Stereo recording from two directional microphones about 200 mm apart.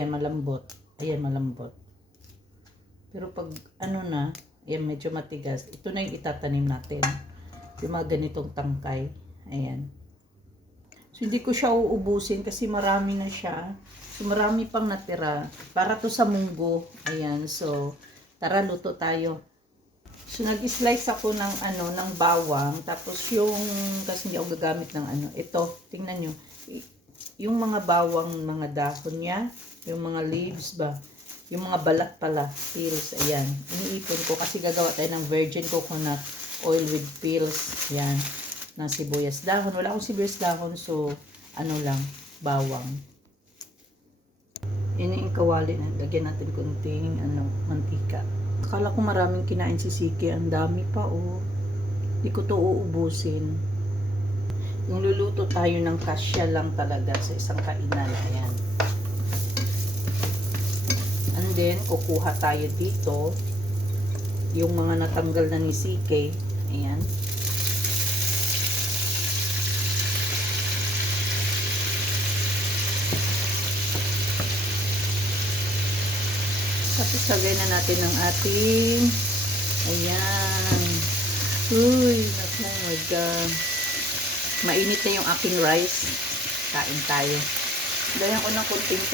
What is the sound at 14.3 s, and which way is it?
Speech, 20° right (ahead or behind).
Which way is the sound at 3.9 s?
20° right (ahead or behind).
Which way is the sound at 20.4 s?
20° right (ahead or behind).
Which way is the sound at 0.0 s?
20° right (ahead or behind).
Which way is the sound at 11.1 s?
20° right (ahead or behind).